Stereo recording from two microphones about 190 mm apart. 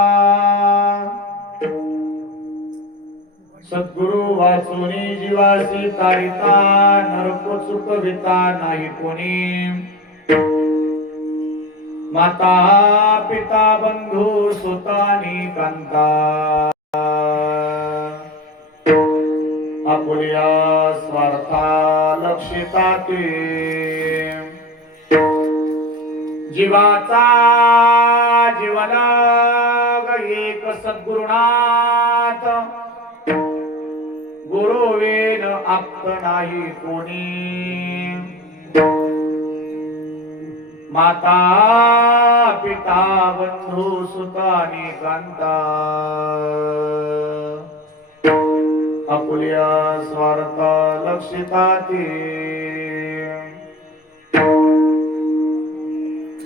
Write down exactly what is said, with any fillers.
सद्गुरु वाचुनी जीवासी तारिता नरको चुकविता नाही कोणी माता पिता बंधू सुतानी कांता आपुलिया स्वार्था लक्षिता ते जीवाचा जीवना एक सद्गुरुनाथ गुरुवेन आप्त नाही कोणी माता पिता बंधू सुतानी कांता आपुलिया स्वार्था लक्षिता ते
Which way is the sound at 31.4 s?
45° left (ahead or behind).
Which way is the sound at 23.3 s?
50° left (ahead or behind).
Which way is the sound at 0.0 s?
50° left (ahead or behind).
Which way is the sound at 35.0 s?
45° left (ahead or behind).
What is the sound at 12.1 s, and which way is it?
Mantra, 45° left (ahead or behind).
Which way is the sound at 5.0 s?
45° left (ahead or behind).